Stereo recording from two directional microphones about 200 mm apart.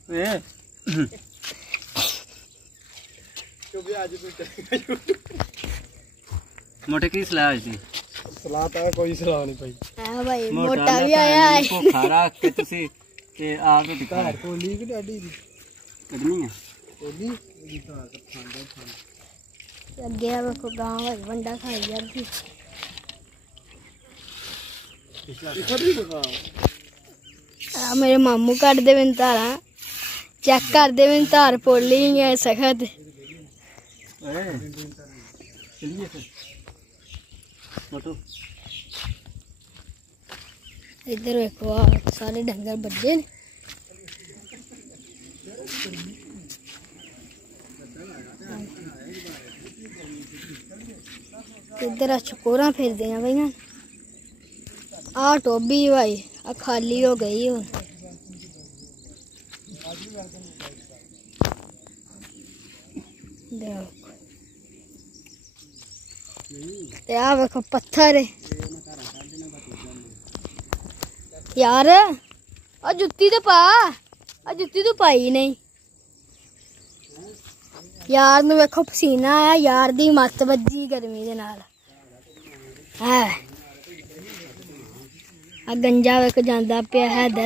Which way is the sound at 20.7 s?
10° right (ahead or behind).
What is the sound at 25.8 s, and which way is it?
Speech, centre (ahead or behind).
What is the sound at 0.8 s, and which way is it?
Wild animals, 5° right (ahead or behind).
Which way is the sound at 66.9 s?
15° right (ahead or behind).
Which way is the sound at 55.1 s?
10° right (ahead or behind).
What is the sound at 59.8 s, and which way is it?
Cricket, 40° left (ahead or behind).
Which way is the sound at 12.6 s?
40° right (ahead or behind).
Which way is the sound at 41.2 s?
5° right (ahead or behind).